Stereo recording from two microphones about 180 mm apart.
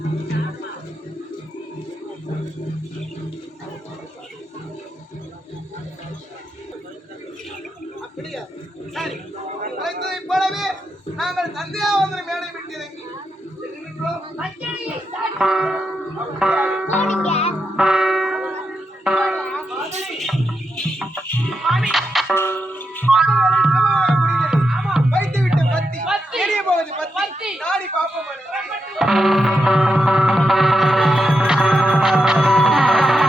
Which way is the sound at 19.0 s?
5° right (ahead or behind).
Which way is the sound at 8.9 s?
Centre (ahead or behind).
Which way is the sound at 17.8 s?
5° right (ahead or behind).